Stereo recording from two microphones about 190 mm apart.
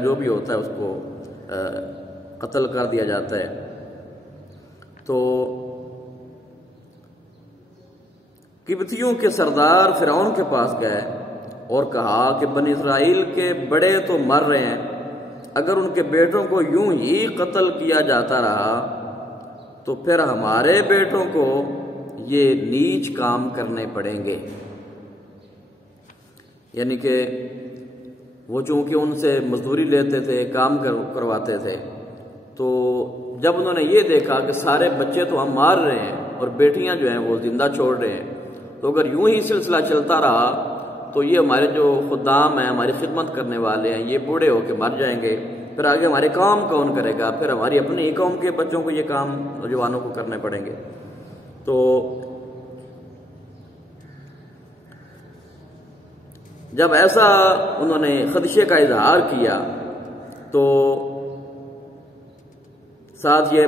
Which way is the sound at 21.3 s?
15° left (ahead or behind).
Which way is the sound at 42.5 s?
10° left (ahead or behind).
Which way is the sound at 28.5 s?
10° left (ahead or behind).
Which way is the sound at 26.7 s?
15° left (ahead or behind).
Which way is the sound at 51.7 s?
15° left (ahead or behind).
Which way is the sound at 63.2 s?
15° left (ahead or behind).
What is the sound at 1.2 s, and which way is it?
Burping, 15° left (ahead or behind).